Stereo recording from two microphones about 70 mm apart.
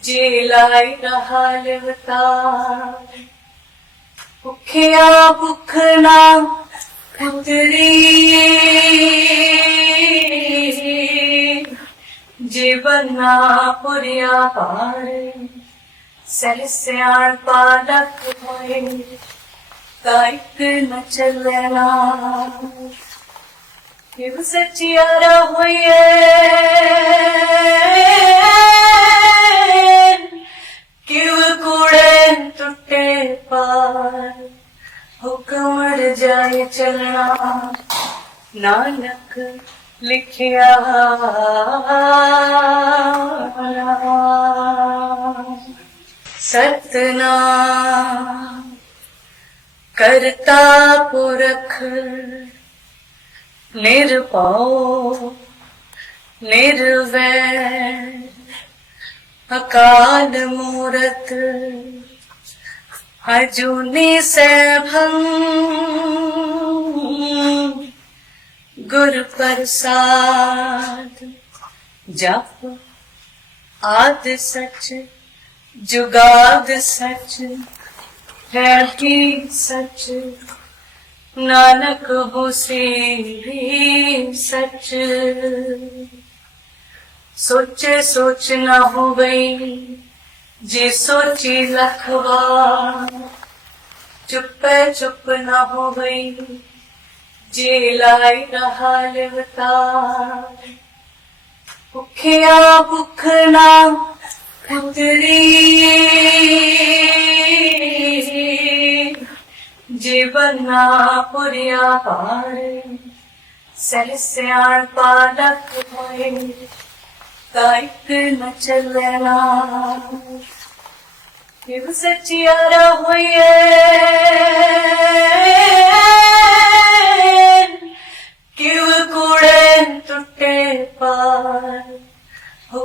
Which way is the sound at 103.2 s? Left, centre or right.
Centre.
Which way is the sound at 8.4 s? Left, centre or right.
Centre.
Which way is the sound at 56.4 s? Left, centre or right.
Centre.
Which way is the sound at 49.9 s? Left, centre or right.
Centre.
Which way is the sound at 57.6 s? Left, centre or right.
Centre.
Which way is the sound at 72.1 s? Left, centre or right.
Centre.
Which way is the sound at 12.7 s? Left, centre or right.
Left.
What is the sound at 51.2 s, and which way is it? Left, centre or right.
Female singing, centre.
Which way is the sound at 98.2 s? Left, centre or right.
Centre.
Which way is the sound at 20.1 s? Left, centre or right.
Centre.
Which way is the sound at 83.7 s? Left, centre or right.
Centre.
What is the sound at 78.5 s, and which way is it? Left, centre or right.
A woman's voice, centre.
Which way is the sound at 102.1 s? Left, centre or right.
Centre.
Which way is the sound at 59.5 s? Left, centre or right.
Centre.